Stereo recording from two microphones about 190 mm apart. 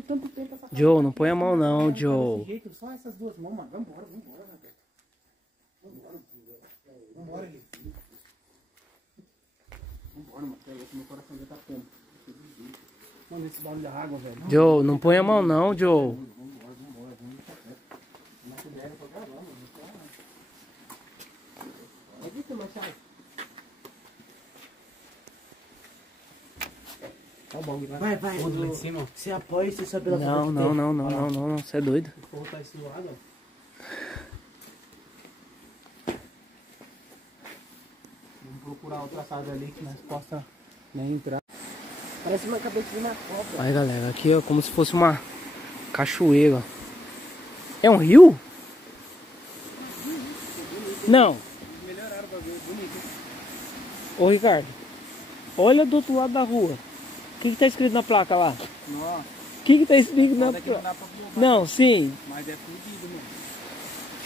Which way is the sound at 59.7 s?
25° left (ahead or behind).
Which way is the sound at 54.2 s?
25° left (ahead or behind).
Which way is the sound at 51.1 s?
35° left (ahead or behind).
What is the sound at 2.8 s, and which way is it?
Speech, 40° right (ahead or behind).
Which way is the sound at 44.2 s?
35° left (ahead or behind).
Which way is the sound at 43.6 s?
20° left (ahead or behind).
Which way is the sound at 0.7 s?
5° left (ahead or behind).